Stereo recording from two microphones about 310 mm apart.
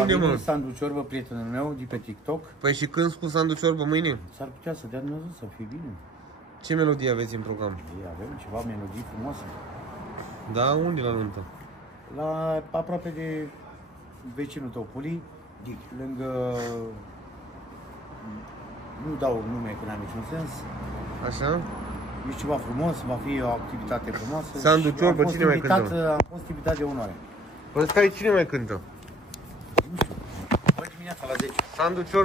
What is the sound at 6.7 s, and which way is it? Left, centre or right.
A man's voice, centre.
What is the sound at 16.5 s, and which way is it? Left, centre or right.
Speech, centre.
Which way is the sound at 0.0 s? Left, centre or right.
Centre.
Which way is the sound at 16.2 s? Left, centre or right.
Centre.